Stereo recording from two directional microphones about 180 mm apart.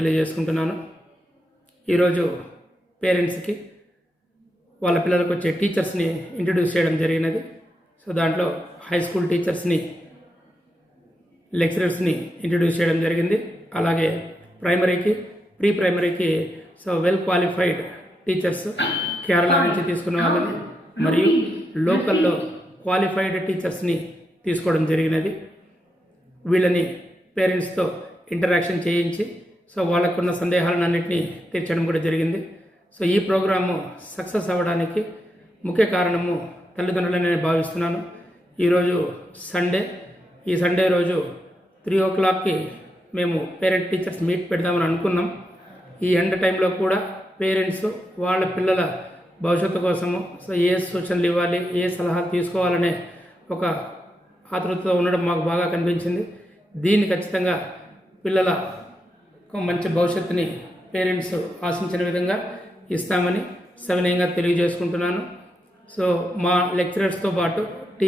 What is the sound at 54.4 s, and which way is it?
A man's voice, 5° left (ahead or behind).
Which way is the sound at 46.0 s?
5° left (ahead or behind).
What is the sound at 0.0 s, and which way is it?
Speech, 5° left (ahead or behind).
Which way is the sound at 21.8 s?
10° left (ahead or behind).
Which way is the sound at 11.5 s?
5° left (ahead or behind).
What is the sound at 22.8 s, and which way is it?
A man's voice, 5° left (ahead or behind).